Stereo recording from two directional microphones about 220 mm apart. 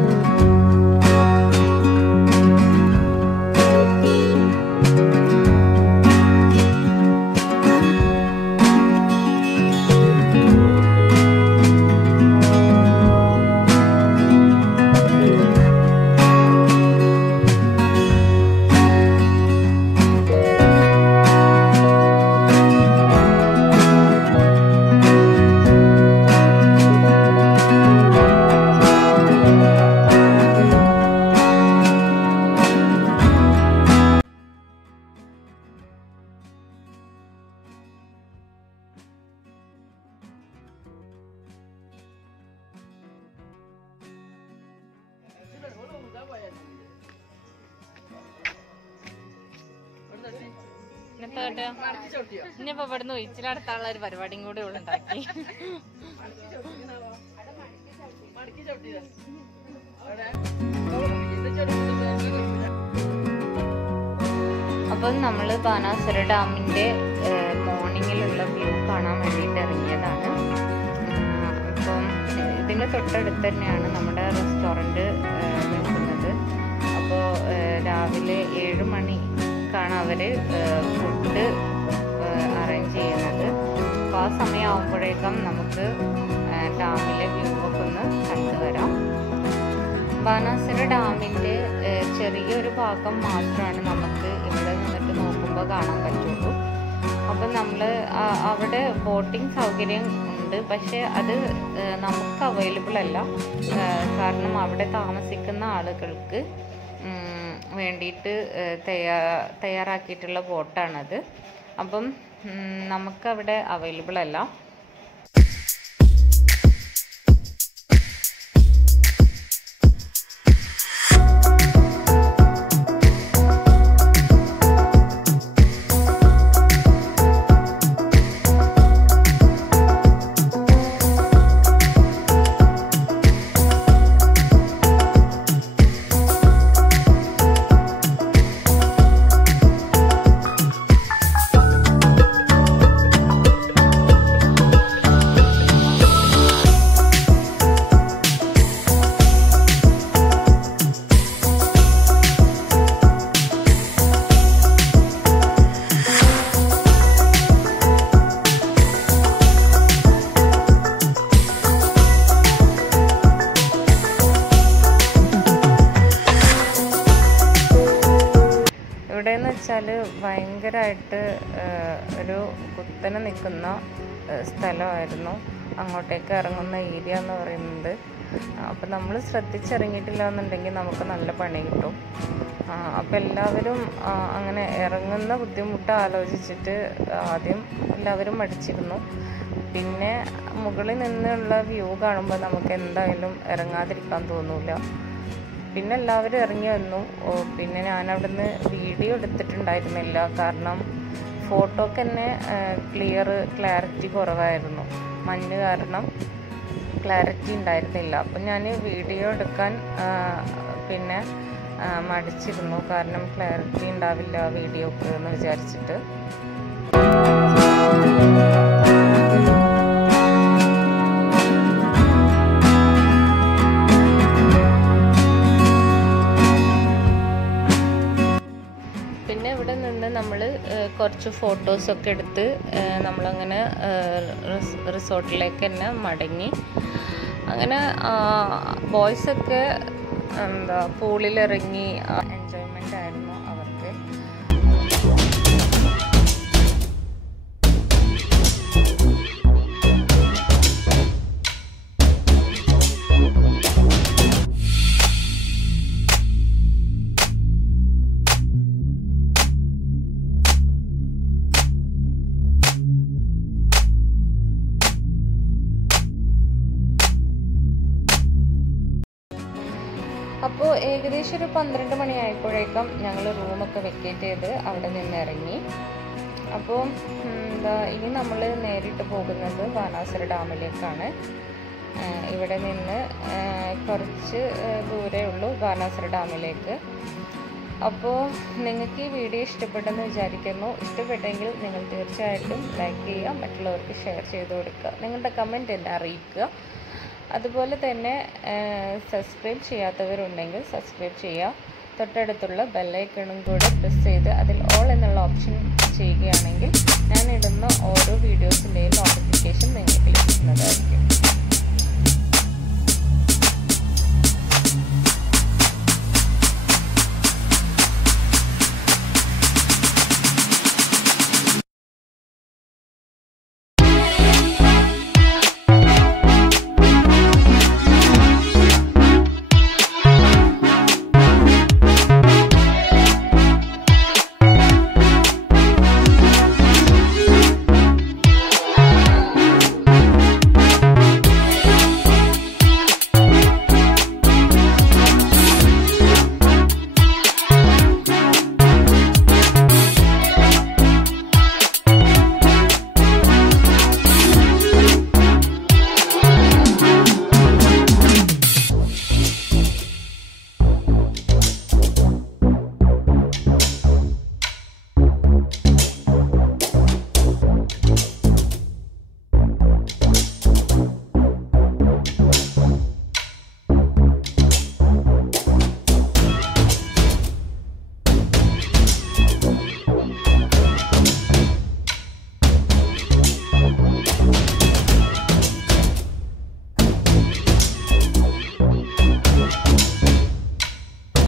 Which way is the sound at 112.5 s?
5° left (ahead or behind).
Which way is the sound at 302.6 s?
15° right (ahead or behind).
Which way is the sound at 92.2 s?
Centre (ahead or behind).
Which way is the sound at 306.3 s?
Centre (ahead or behind).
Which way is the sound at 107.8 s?
5° right (ahead or behind).